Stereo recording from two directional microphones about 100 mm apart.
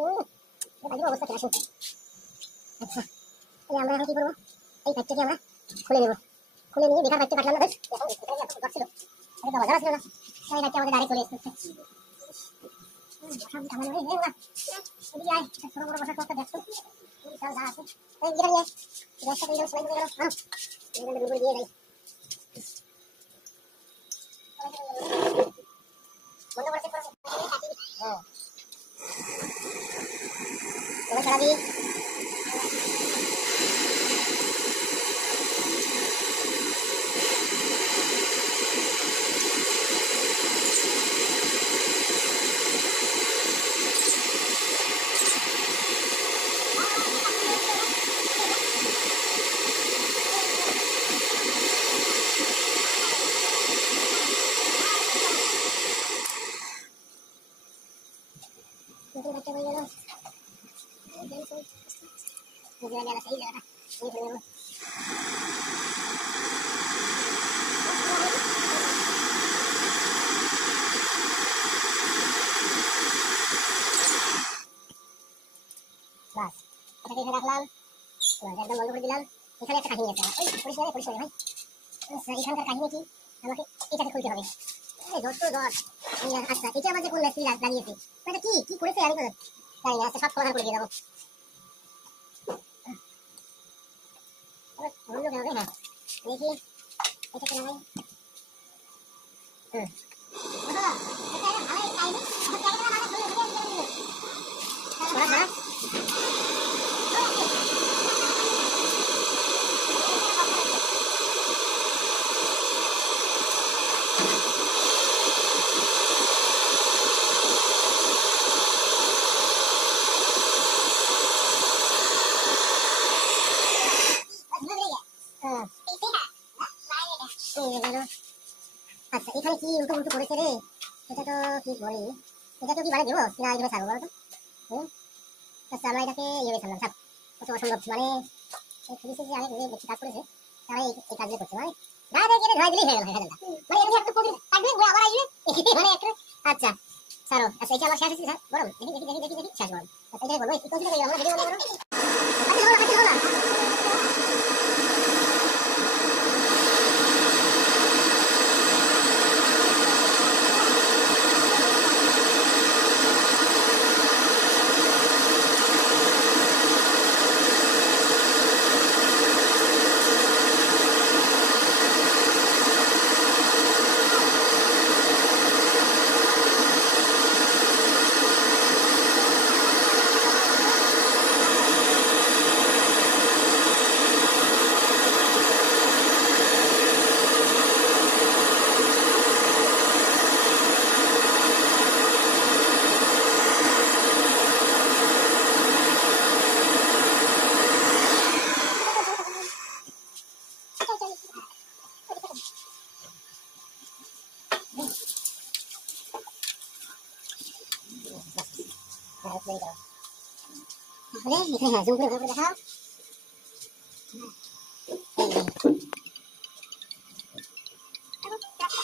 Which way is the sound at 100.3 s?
Centre (ahead or behind).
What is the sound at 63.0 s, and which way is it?
Speech, 30° left (ahead or behind).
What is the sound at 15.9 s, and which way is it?
Speech, 25° left (ahead or behind).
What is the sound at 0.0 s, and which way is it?
Tick-tock, 30° right (ahead or behind).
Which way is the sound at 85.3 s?
30° left (ahead or behind).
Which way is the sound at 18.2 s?
40° left (ahead or behind).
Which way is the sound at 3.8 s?
40° right (ahead or behind).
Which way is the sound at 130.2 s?
40° left (ahead or behind).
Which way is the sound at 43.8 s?
5° left (ahead or behind).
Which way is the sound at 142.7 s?
50° left (ahead or behind).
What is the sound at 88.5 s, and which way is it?
A child's voice, 35° left (ahead or behind).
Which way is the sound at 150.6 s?
70° left (ahead or behind).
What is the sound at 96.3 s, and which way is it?
Speech, 55° left (ahead or behind).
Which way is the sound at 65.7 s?
5° right (ahead or behind).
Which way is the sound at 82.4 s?
10° left (ahead or behind).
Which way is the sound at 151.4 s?
55° left (ahead or behind).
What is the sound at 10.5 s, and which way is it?
Speech, 30° left (ahead or behind).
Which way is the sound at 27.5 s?
40° left (ahead or behind).